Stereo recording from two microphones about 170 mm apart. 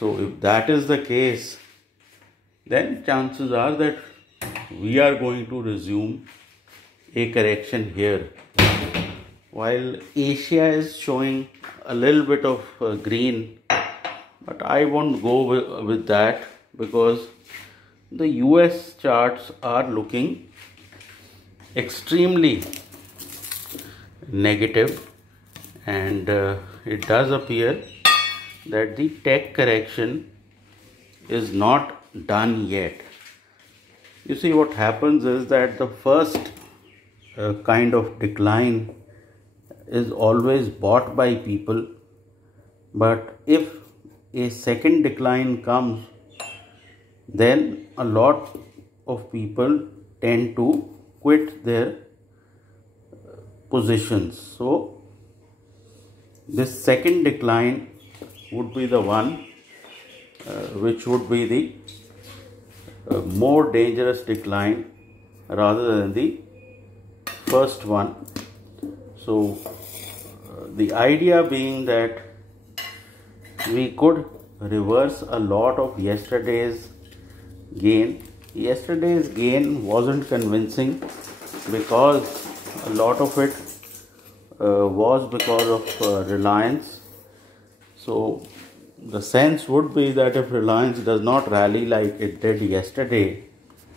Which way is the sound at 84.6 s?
15° right (ahead or behind).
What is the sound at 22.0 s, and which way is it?
Speech, 35° right (ahead or behind).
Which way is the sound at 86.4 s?
15° right (ahead or behind).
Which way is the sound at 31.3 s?
35° right (ahead or behind).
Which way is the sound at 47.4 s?
10° right (ahead or behind).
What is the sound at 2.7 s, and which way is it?
Speech, 30° right (ahead or behind).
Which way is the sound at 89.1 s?
25° right (ahead or behind).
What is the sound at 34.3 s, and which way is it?
Speech, 25° right (ahead or behind).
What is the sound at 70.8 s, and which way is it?
Speech, 15° right (ahead or behind).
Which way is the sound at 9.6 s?
20° right (ahead or behind).